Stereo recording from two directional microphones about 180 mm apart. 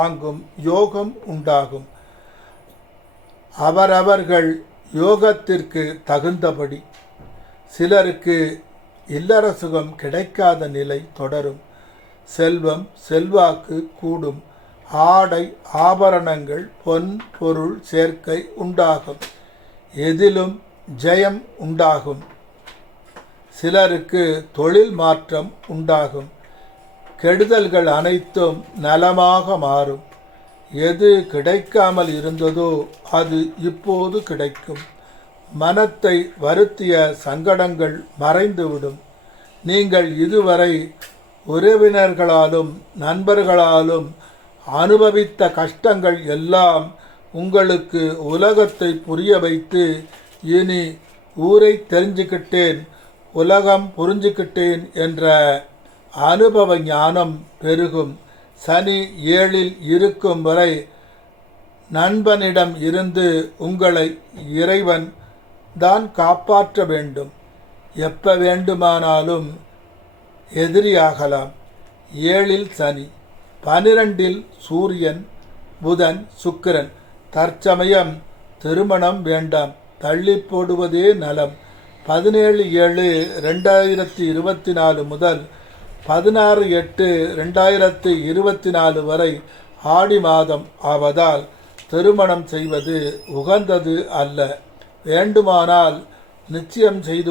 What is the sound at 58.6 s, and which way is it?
Speech, 30° left (ahead or behind).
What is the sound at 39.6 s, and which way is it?
A man's voice, 30° left (ahead or behind).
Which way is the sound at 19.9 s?
25° left (ahead or behind).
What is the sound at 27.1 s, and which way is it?
Speech, 25° left (ahead or behind).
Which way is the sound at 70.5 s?
30° left (ahead or behind).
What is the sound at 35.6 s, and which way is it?
Speech, 30° left (ahead or behind).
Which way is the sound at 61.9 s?
30° left (ahead or behind).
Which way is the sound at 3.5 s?
25° left (ahead or behind).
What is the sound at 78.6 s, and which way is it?
Speech, 30° left (ahead or behind).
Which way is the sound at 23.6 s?
25° left (ahead or behind).